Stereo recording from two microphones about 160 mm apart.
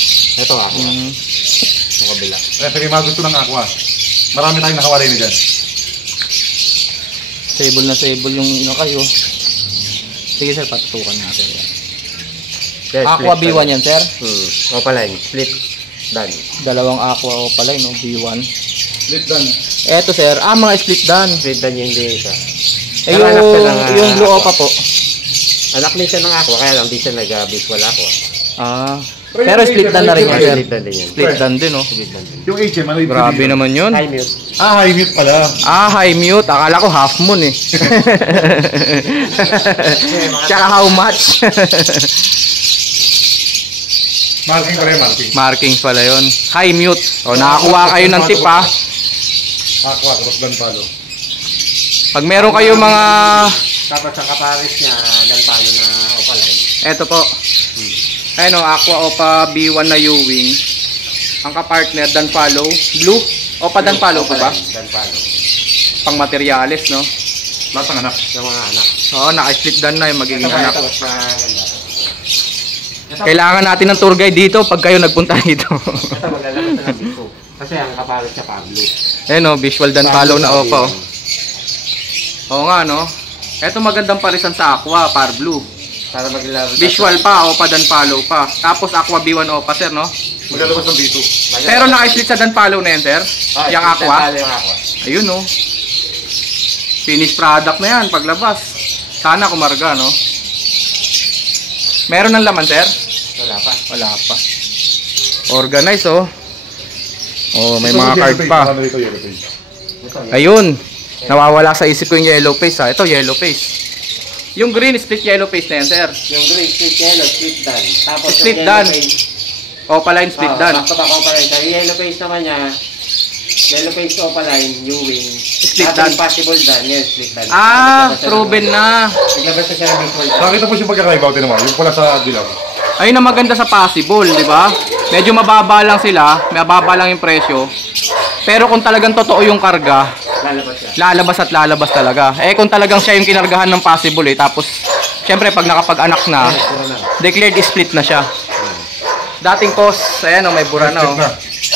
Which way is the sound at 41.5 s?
10° left (ahead or behind).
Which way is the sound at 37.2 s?
20° left (ahead or behind).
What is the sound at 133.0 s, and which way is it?
A man's voice, centre (ahead or behind).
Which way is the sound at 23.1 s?
20° left (ahead or behind).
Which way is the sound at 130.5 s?
25° right (ahead or behind).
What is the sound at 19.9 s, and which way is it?
Speech, 25° right (ahead or behind).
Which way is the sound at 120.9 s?
25° left (ahead or behind).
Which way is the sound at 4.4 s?
5° right (ahead or behind).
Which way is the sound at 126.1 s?
35° left (ahead or behind).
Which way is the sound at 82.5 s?
5° left (ahead or behind).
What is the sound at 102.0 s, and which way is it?
Speech, centre (ahead or behind).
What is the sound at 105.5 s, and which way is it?
Speech, 5° left (ahead or behind).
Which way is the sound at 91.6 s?
Centre (ahead or behind).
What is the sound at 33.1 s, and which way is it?
A man's voice, 15° right (ahead or behind).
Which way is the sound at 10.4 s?
25° right (ahead or behind).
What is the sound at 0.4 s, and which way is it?
Speech, 40° left (ahead or behind).